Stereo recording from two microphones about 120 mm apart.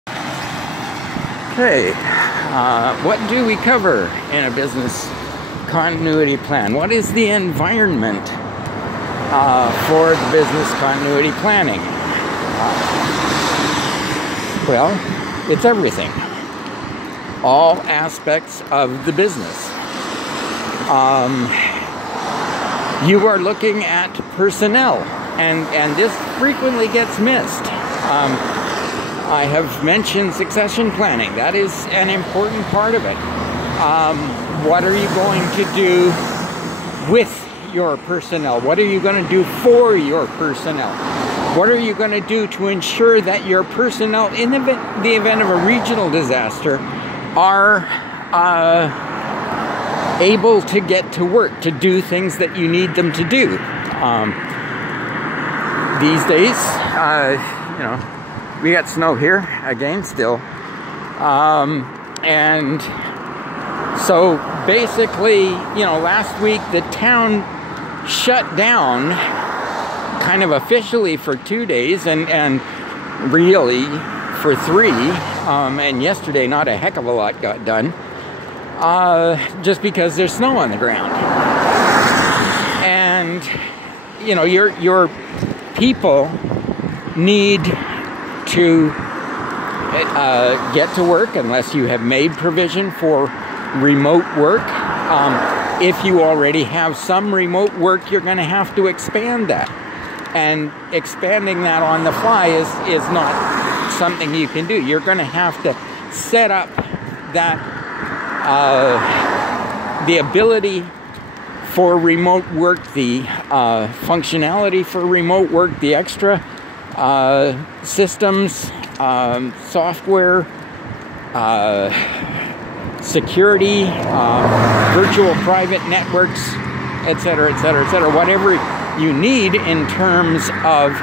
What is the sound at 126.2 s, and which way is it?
Speech, 50° left (ahead or behind).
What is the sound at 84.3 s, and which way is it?
Speech, 55° left (ahead or behind).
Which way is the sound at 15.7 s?
55° left (ahead or behind).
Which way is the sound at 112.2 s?
60° left (ahead or behind).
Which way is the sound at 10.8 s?
50° left (ahead or behind).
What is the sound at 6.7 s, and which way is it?
Speech, 50° left (ahead or behind).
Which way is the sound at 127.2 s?
55° left (ahead or behind).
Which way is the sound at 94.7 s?
10° right (ahead or behind).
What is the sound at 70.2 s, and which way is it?
Speech, 50° left (ahead or behind).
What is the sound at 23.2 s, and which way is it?
Speech, 55° left (ahead or behind).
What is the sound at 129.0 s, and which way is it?
Speech, 50° left (ahead or behind).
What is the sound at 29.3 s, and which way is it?
Speech, 55° left (ahead or behind).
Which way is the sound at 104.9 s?
50° left (ahead or behind).